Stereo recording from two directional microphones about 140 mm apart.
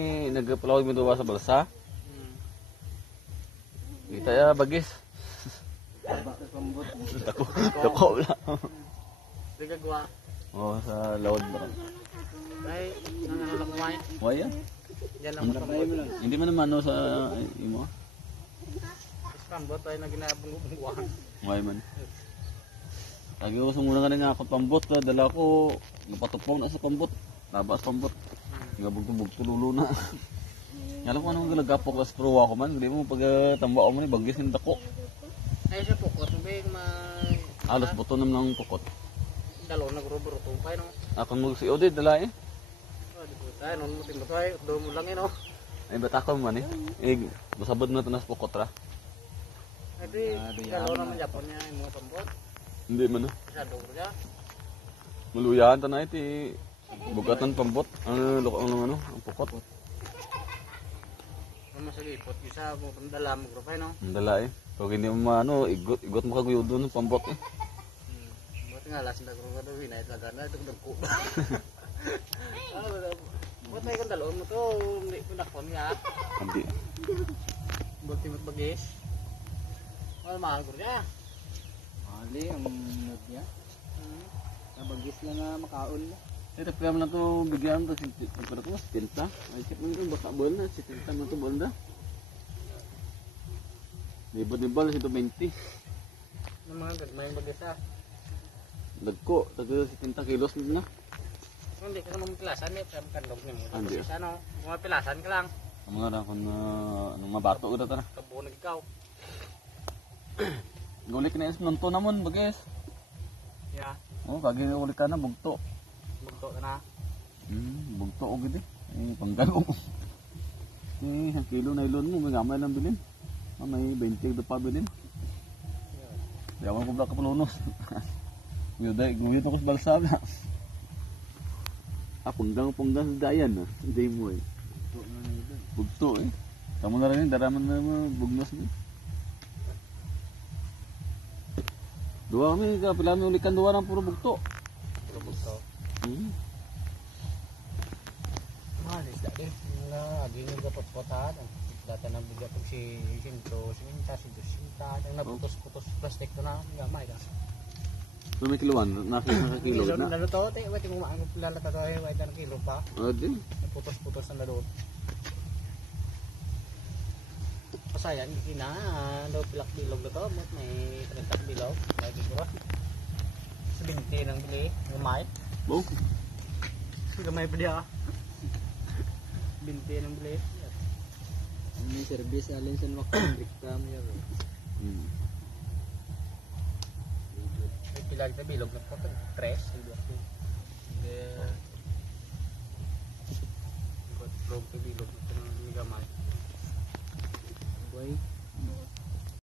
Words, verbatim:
Ini nagpulaw mo doon sa balsa. Kita ya bagis. Dako, dako lang. Gagwa. Oh, sa laod ba? Ay, nangalak mo ay. Waya? Yan lang mo. Hindi man naman no sa imo. Iskan bot ay naginabungguan. Waya man. Lagi ko sumuna ka nga ako pambot, dala ko napatupong na sa pambot. Labas pambot. Nga bugto-bugto lulo na. Alam ko anong galagapok sa screw ako man, hindi mo pag tamba mo ni bagis ng dako. Ay sa pukot, may may alas buto naman ng pukot. Dalo nagro-bro to pa no. Ako mo si Oded dala eh. Oh, di ko tayo non mo timbo tay, do mo lang eh no. Ay batako man eh. Eh masabod na to nas pukot ra. Ay di dalo naman Japon niya imo pambot. Hindi man ah. Sa do ra. Muluyan ta na iti bugatan pambot. Ano lo ano ano ang pukot. Masalipot isa mo pandala mo grupay no. Pandala eh. Pag hindi mo ano igot igot mo kaguyod doon ng pambot eh. Hmm. Buti nga alas na guro daw hinay talaga na itong dagko. Ah, buti may kandalo mo to, hindi pinakon nga. Hindi. Buti mo bagis. Wala mahal ko niya. Mali ang nod niya. Hmm. Nabagis lang nga makaon na. Eh, tapi naman na ito bigyan ito, pagkara ko, sitenta. Ay, kip mo ito, baka buwan na, sitenta mo ito buwan na. Libod-libol, ito twenty. Ano mga gagmayang bagisa? Lagko, taga sitenta kilos na. Hindi ka naman pilasan eh, kaya magkandog niyo mo. Hindi. Ano, mga pilasan ka lang. Ang mga lang, kung anong mabato ko na ito na. Kabunag ikaw. Gulik na is, nunto naman, bagis. Yeah. Oo, kagi ulit ka na, bugto. Bugto ka na. Hmm, bugto o gede. Eh, panggalong. Eh, ang kilo na ilon mo, may gamay lang bilin. Ah, may twenty do pa bilin. Yawan ko ba kapalunos. Yuday, gumit ako sa balsa na. Ah, panggang-panggang sa dayan ah. Hindi mo eh. Bugto eh. Kamu na rin, daraman na mga bugnos mo. Dua kami, kapilan ulikan dua ng puro bugto. Puro bugto. Hmm. Malis dati na aging nagapot-potan data na bigla ko si Sinto siminta si Dusinta ang naputos-putos plastic to na gamay ka so may kiluan nakita kilo na lalo to te wait mo maano lalata to eh wait na kilo pa oh din naputos-putos na lalo pasayang ina daw pilak bilog to mo may thirty bilog lagi ko seventy nang bili gamay oh gamay pa dia. Binti ng beli. Ini servis alin sen waktu rekam ya. Hmm. May pila kita bilog na po tres dua tu. Dia buat program bilog na gamay. Boy.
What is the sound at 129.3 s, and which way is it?
Speech, 70° left (ahead or behind).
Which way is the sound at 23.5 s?
65° left (ahead or behind).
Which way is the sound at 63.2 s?
20° left (ahead or behind).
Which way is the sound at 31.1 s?
45° left (ahead or behind).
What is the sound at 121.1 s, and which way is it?
Speech, 25° left (ahead or behind).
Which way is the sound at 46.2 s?
5° left (ahead or behind).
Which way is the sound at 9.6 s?
30° left (ahead or behind).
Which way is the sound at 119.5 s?
30° left (ahead or behind).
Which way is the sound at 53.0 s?
Centre (ahead or behind).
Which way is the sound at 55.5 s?
Centre (ahead or behind).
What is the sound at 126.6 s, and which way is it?
Speech, 10° left (ahead or behind).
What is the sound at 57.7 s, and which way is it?
Speech, centre (ahead or behind).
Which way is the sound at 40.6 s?
5° left (ahead or behind).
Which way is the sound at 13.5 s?
Centre (ahead or behind).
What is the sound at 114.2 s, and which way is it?
Speech, 25° left (ahead or behind).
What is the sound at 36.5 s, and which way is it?
Speech, 5° right (ahead or behind).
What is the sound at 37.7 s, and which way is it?
Speech, 45° left (ahead or behind).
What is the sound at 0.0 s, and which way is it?
Speech, 5° left (ahead or behind).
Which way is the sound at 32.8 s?
65° left (ahead or behind).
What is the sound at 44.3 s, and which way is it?
Speech, 20° left (ahead or behind).